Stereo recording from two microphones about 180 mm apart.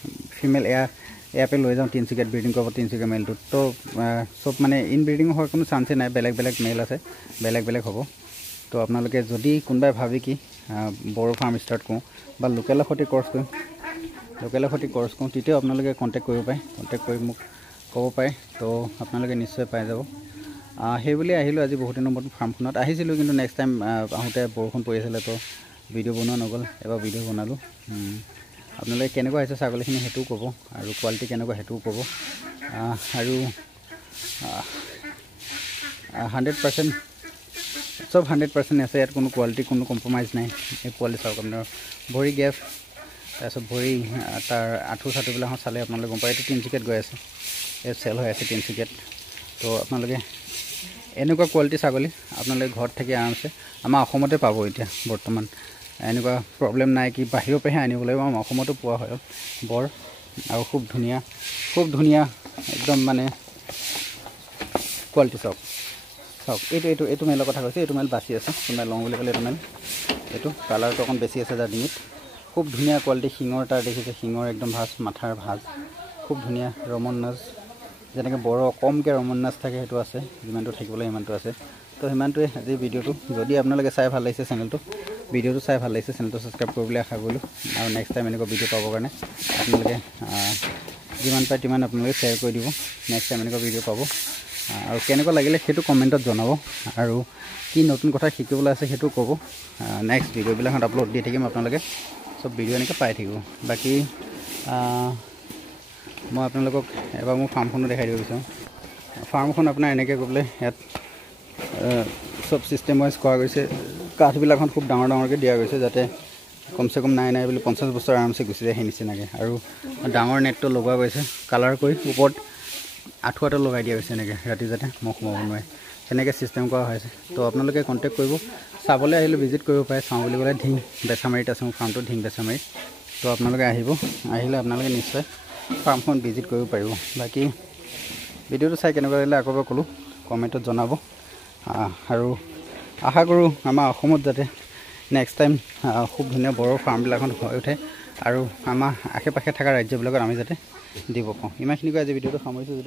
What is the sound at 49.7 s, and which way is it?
Speech, centre (ahead or behind).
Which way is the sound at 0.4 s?
10° left (ahead or behind).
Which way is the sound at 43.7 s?
Centre (ahead or behind).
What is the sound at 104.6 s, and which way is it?
Speech, 10° right (ahead or behind).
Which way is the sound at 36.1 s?
Centre (ahead or behind).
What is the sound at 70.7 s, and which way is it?
Speech, 10° right (ahead or behind).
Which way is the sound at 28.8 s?
Centre (ahead or behind).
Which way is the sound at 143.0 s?
10° left (ahead or behind).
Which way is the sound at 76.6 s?
5° right (ahead or behind).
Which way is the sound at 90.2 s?
Centre (ahead or behind).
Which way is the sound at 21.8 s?
Centre (ahead or behind).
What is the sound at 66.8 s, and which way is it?
Speech, 5° left (ahead or behind).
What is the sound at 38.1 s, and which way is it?
Speech, 5° left (ahead or behind).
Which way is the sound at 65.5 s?
5° right (ahead or behind).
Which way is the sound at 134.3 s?
5° left (ahead or behind).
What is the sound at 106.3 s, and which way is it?
Rub, centre (ahead or behind).